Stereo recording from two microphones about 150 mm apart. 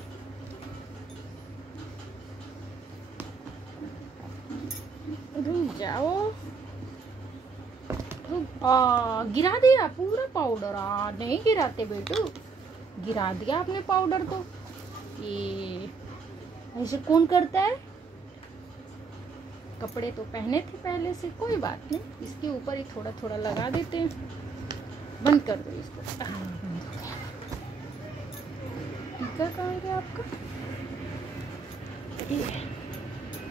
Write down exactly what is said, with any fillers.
जाओ। आ, गिरा दिया पूरा पाउडर। आ नहीं गिराते बेटू, गिरा दिया आपने पाउडर को। ये ऐसे कौन करता है? कपड़े तो पहने थे पहले से, कोई बात नहीं, इसके ऊपर ही थोड़ा थोड़ा लगा देते हैं। बंद कर दो इसको। टीका कहाँ गया आपका? ये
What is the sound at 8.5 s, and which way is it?
Speech, 25° left (ahead or behind).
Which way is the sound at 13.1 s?
30° left (ahead or behind).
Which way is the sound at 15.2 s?
35° left (ahead or behind).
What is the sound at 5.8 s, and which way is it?
Speech, 25° left (ahead or behind).